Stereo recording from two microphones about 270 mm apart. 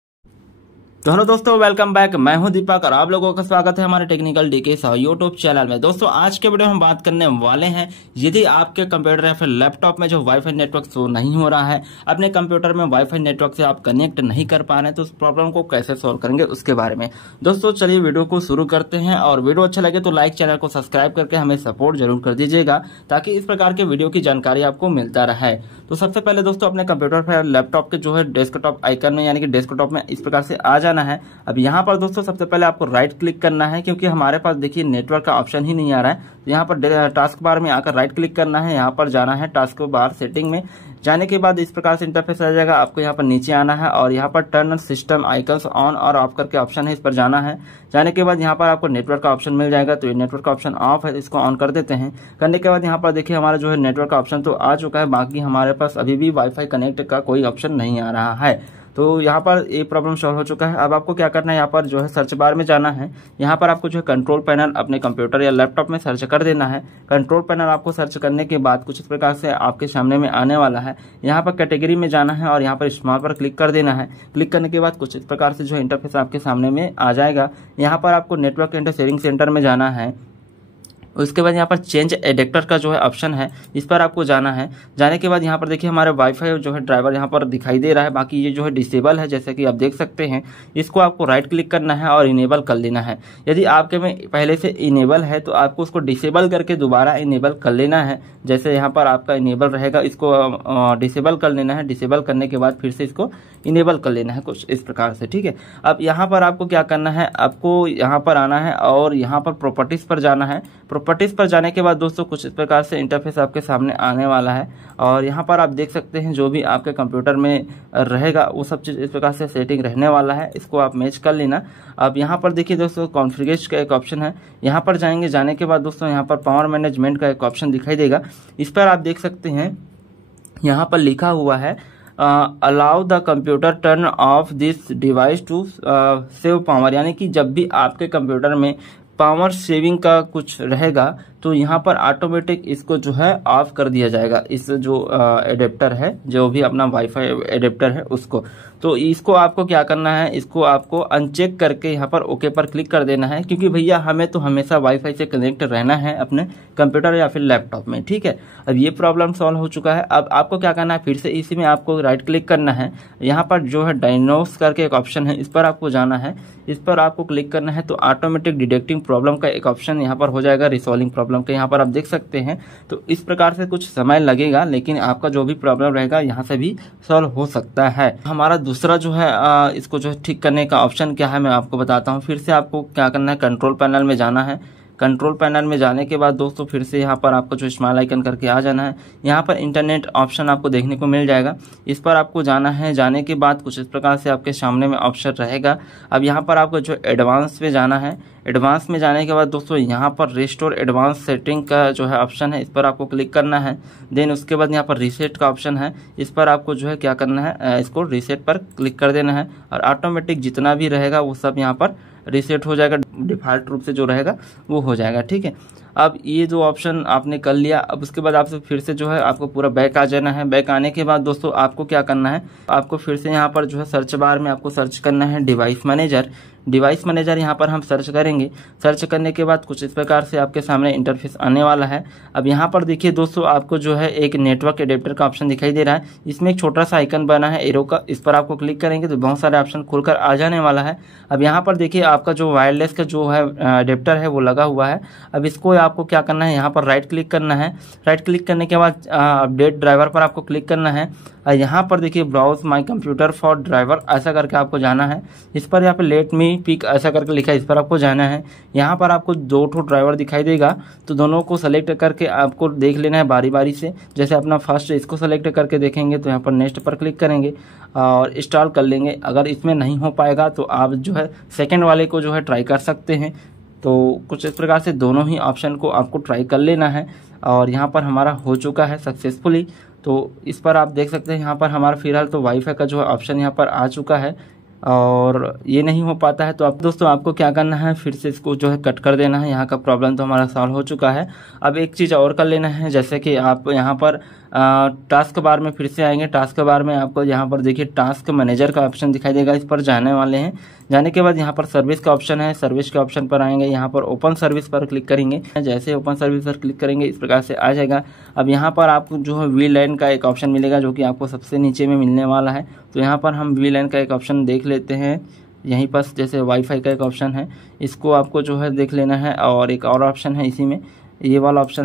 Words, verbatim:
तो हेलो दोस्तों, welcome back. मैं हूं दीपक और आप लोगों का स्वागत है हमारे टेक्निकल डीके यूट्यूब चैनल में। दोस्तों आज के वीडियो में हम बात करने वाले हैं, यदि आपके कंप्यूटर या फिर लैपटॉप में जो वाईफाई नेटवर्क शो नहीं हो रहा है, अपने कंप्यूटर में वाईफाई नेटवर्क से आप कनेक्ट नहीं कर पा रहे हैं, तो उस प्रॉब्लम को कैसे सोल्व करेंगे उसके बारे में। दोस्तों चलिए वीडियो को शुरू करते हैं, और वीडियो अच्छा लगे तो लाइक, चैनल को सब्सक्राइब करके हमें सपोर्ट जरूर कर दीजिएगा, ताकि इस प्रकार के वीडियो की जानकारी आपको मिलता रहे। तो सबसे पहले दोस्तों अपने कंप्यूटर पर लैपटॉप के जो है डेस्कटॉप आइकन में, यानी कि डेस्कटॉप में इस प्रकार से आ जाना है। अब यहाँ पर दोस्तों सबसे पहले आपको राइट क्लिक करना है, क्योंकि हमारे पास देखिए नेटवर्क का ऑप्शन ही नहीं आ रहा है। यहाँ पर टास्क बार में आकर राइट क्लिक करना है, यहाँ पर जाना है टास्क बार सेटिंग में। जाने के बाद इस प्रकार से इंटरफेस आ जाएगा। आपको यहाँ पर नीचे आना है और यहाँ पर टर्न सिस्टम आइकन्स ऑन और ऑफ करके ऑप्शन है, इस पर जाना है। जाने के बाद यहाँ पर आपको नेटवर्क का ऑप्शन मिल जाएगा, तो ये नेटवर्क का ऑप्शन ऑफ है, इसको ऑन कर देते हैं। करने के बाद यहाँ पर देखिए हमारा जो है नेटवर्क का ऑप्शन तो आ चुका है, बाकी हमारे पास अभी भी वाईफाई कनेक्ट का कोई ऑप्शन नहीं आ रहा है। तो यहाँ पर ये प्रॉब्लम सॉल्व हो चुका है। अब आपको क्या करना है, यहाँ पर जो है सर्च बार में जाना है। यहाँ पर आपको जो है कंट्रोल पैनल अपने कंप्यूटर या लैपटॉप में सर्च कर देना है। कंट्रोल पैनल आपको सर्च करने के बाद कुछ इस प्रकार से आपके सामने में आने वाला है। यहाँ पर कैटेगरी में जाना है और यहाँ पर स्मॉल पर क्लिक कर देना है। क्लिक करने के बाद कुछ इस प्रकार से जो है इंटरफेस आपके सामने में आ जाएगा। यहाँ पर आपको नेटवर्क एंड शेयरिंग सेंटर में जाना है। उसके बाद यहाँ पर चेंज एडेप्टर का जो है ऑप्शन है, इस पर आपको जाना है। जाने के बाद यहाँ पर देखिए हमारे वाईफाई जो है ड्राइवर यहाँ पर दिखाई दे रहा है, बाकी ये जो है डिसेबल है, जैसे कि आप देख सकते हैं। इसको आपको राइट क्लिक करना है और इनेबल कर लेना है। यदि आपके में पहले से इनेबल है तो आपको उसको डिसेबल करके दोबारा इनेबल कर लेना है। जैसे यहाँ पर आपका इनेबल रहेगा, इसको डिसेबल कर लेना है। डिसेबल करने के बाद फिर से इसको इनेबल कर लेना है, कुछ इस प्रकार से, ठीक है। अब यहाँ पर आपको क्या करना है, आपको यहाँ पर आना है और यहाँ पर प्रॉपर्टीज पर जाना है। प्रॉपर्टीज पर जाने के बाद दोस्तों कुछ इस प्रकार से इंटरफेस आपके सामने आने वाला है, और यहाँ पर आप देख सकते हैं जो भी आपके कंप्यूटर में रहेगा वो सब चीज इस प्रकार से सेटिंग रहने वाला है। इसको आप मैच कर लेना। अब यहाँ पर देखिए दोस्तों कॉन्फ़िगरेशन का एक ऑप्शन है, यहाँ पर जाएंगे। जाने के बाद दोस्तों यहाँ पर पावर मैनेजमेंट का एक ऑप्शन दिखाई देगा, इस पर आप देख सकते हैं यहाँ पर लिखा हुआ है allow the computer turn off this device to save power, यानी कि जब भी आपके कंप्यूटर में पावर सेविंग का कुछ रहेगा तो यहाँ पर ऑटोमेटिक इसको जो है ऑफ कर दिया जाएगा। इस जो एडेप्टर है, जो भी अपना वाईफाई एडेप्टर है उसको, तो इसको आपको क्या करना है, इसको आपको अनचेक करके यहाँ पर ओके पर क्लिक कर देना है, क्योंकि भैया हमें तो हमेशा वाईफाई से कनेक्ट रहना है अपने कंप्यूटर या फिर लैपटॉप में, ठीक है। अब ये प्रॉब्लम सॉल्व हो चुका है। अब आपको क्या करना है, फिर से इसी में आपको राइट क्लिक करना है। यहाँ पर जो है डायग्नोस करके एक ऑप्शन है, इस पर आपको जाना है। इस पर आपको क्लिक करना है तो ऑटोमेटिक डिटेक्टिंग प्रॉब्लम का एक ऑप्शन यहाँ पर हो जाएगा, रिसॉल्विंग प्रॉब्लम के। यहाँ पर आप देख सकते हैं तो इस प्रकार से कुछ समय लगेगा, लेकिन आपका जो भी प्रॉब्लम रहेगा यहाँ से भी सॉल्व हो सकता है। हमारा दूसरा जो है आ, इसको जो है ठीक करने का ऑप्शन क्या है मैं आपको बताता हूँ। फिर से आपको क्या करना है, कंट्रोल पैनल में जाना है। कंट्रोल पैनल में जाने के बाद दोस्तों फिर से यहाँ पर आपको जो स्मॉल आइकन करके आ जाना है। यहाँ पर इंटरनेट ऑप्शन आपको देखने को मिल जाएगा, इस पर आपको जाना है। जाने के बाद कुछ इस प्रकार से आपके सामने में ऑप्शन रहेगा। अब यहाँ पर आपको जो एडवांस में जाना है। एडवांस में जाने के बाद दोस्तों यहाँ पर रिस्टोर एडवांस सेटिंग का जो है ऑप्शन है, इस पर आपको क्लिक करना है। देन उसके बाद यहाँ पर रीसेट का ऑप्शन है, इस पर आपको जो है क्या करना है, इसको रीसेट पर क्लिक कर देना है और ऑटोमेटिक जितना भी रहेगा वो सब यहाँ पर रीसेट हो जाएगा। डिफ़ॉल्ट रूप से जो रहेगा वो हो जाएगा, ठीक है। अब ये जो ऑप्शन आपने कर लिया, अब उसके बाद आपसे फिर से जो है आपको पूरा बैक आ जाना है। बैक आने के बाद दोस्तों आपको क्या करना है, आपको फिर से यहाँ पर जो है सर्च बार में आपको सर्च करना है डिवाइस मैनेजर। डिवाइस मैनेजर यहाँ पर हम सर्च करेंगे। सर्च करने के बाद कुछ इस प्रकार से आपके सामने इंटरफेस आने वाला है। अब यहाँ पर देखिए दोस्तों आपको जो है एक नेटवर्क एडेप्टर का ऑप्शन दिखाई दे रहा है। इसमें एक छोटा सा आइकन बना है एरो का, इस पर आपको क्लिक करेंगे तो बहुत सारे ऑप्शन खुलकर आ जाने वाला है। अब यहाँ पर देखिए आपका जो वायरलेस का जो है एडेप्टर है वो लगा हुआ है। अब इसको आपको क्या करना है, यहाँ पर राइट क्लिक करना है। राइट क्लिक करने के बाद अपडेट ड्राइवर पर आपको क्लिक करना है। यहाँ पर देखिए browse my computer for driver ऐसा करके आपको जाना है। इस पर यहाँ पे लेट मी पिक ऐसा करके लिखा है, इस पर आपको जाना है। यहाँ पर आपको दो ठो ड्राइवर दिखाई देगा, तो दोनों को सेलेक्ट करके आपको देख लेना है बारी बारी से। जैसे अपना फर्स्ट इसको सेलेक्ट करके देखेंगे तो यहाँ पर नेक्स्ट पर क्लिक करेंगे और इंस्टॉल कर लेंगे। अगर इसमें नहीं हो पाएगा तो आप जो है सेकेंड वाले को जो है ट्राई कर सकते हैं। तो कुछ इस प्रकार से दोनों ही ऑप्शन को आपको ट्राई कर लेना है। और यहाँ पर हमारा हो चुका है सक्सेसफुली। तो इस पर आप देख सकते हैं यहाँ पर हमारा फिलहाल तो वाईफाई का जो है ऑप्शन यहाँ पर आ चुका है। और ये नहीं हो पाता है तो आप दोस्तों आपको क्या करना है, फिर से इसको जो है कट कर देना है। यहाँ का प्रॉब्लम तो हमारा सॉल्व हो चुका है। अब एक चीज़ और कर लेना है, जैसे कि आप यहाँ पर टास्क बार में फिर से आएंगे। टास्क बार में आपको यहाँ पर देखिए टास्क मैनेजर का ऑप्शन दिखाई देगा, इस पर जाने वाले हैं। जाने के बाद यहाँ पर सर्विस का ऑप्शन है, सर्विस के ऑप्शन पर आएंगे। यहाँ पर ओपन सर्विस पर क्लिक करेंगे। जैसे ओपन सर्विस पर क्लिक करेंगे इस प्रकार से आ जाएगा। अब यहाँ पर आपको जो है वी लैन का एक ऑप्शन मिलेगा, जो कि आपको सबसे नीचे में मिलने वाला है। तो यहाँ पर हम वी लैन का एक ऑप्शन देख लेते हैं। यहीं पर जैसे वाईफाई का एक ऑप्शन है, इसको आपको जो है देख लेना है। और एक और ऑप्शन है इसी में, ये वाला ऑप्शन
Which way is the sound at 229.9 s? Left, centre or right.
Centre.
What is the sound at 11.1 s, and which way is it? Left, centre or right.
A man's voice, centre.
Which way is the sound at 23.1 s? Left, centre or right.
Centre.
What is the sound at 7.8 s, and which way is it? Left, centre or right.
Speech, centre.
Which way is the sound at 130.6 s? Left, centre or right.
Centre.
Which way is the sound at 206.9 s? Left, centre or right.
Centre.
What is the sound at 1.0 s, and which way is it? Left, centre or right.
A man's voice, centre.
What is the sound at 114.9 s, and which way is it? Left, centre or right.
Speech, centre.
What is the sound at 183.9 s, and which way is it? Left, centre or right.
A man's voice, centre.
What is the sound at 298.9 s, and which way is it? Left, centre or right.
Speech, centre.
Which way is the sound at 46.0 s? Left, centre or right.
Centre.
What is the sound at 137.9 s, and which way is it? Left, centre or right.
Speech, centre.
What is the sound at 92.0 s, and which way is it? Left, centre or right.
A man's voice, centre.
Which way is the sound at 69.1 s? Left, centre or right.
Centre.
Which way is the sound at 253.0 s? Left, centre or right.
Centre.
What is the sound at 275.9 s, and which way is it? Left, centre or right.
Speech, centre.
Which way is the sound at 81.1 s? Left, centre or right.
Centre.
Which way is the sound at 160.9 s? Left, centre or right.
Centre.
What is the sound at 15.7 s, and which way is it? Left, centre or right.
A man's voice, centre.